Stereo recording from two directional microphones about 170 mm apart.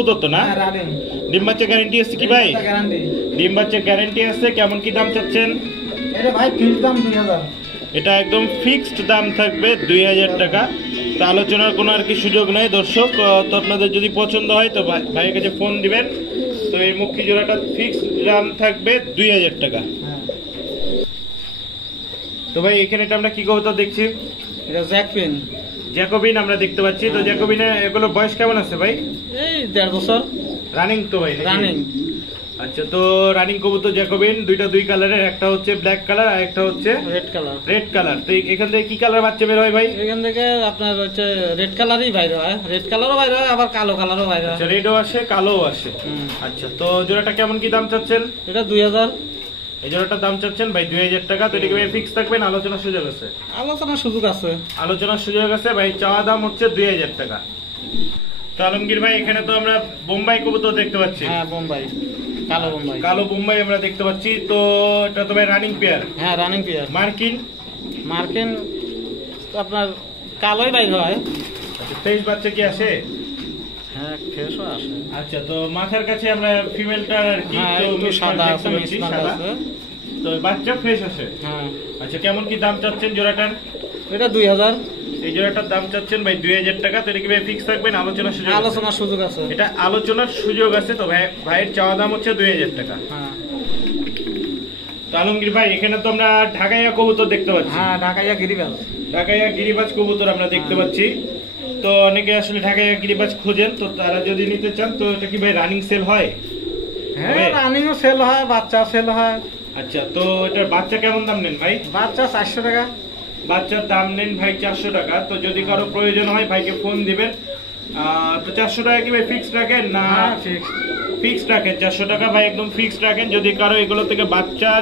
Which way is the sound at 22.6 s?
25° left (ahead or behind).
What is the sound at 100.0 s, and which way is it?
Speech, 80° right.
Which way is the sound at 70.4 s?
40° right (ahead or behind).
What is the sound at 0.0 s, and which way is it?
Speech, 45° right (ahead or behind).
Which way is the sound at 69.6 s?
30° right (ahead or behind).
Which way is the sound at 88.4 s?
65° right (ahead or behind).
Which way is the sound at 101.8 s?
65° right (ahead or behind).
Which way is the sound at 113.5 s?
75° right (ahead or behind).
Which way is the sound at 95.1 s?
65° right (ahead or behind).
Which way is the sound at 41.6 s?
65° right (ahead or behind).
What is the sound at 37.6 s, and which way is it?
A man's voice, 20° left (ahead or behind).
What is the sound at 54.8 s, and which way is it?
A man's voice, 25° left (ahead or behind).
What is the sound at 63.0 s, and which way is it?
A man's voice, 25° left (ahead or behind).